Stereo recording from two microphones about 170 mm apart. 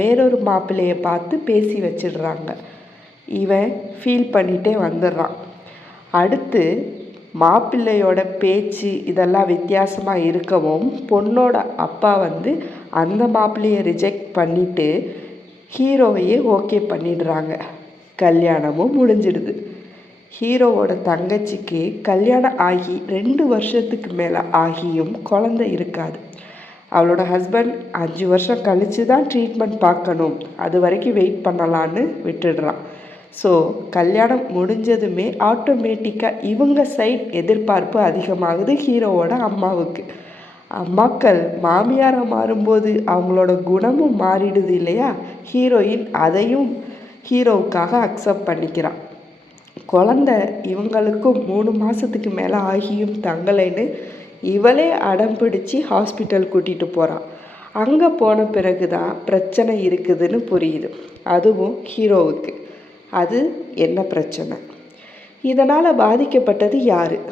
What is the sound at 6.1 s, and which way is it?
A woman's voice, 10° left (ahead or behind).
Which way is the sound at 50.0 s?
20° left (ahead or behind).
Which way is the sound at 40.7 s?
15° left (ahead or behind).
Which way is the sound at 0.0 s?
10° left (ahead or behind).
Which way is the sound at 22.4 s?
15° left (ahead or behind).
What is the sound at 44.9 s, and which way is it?
A woman's voice, 15° left (ahead or behind).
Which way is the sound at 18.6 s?
5° right (ahead or behind).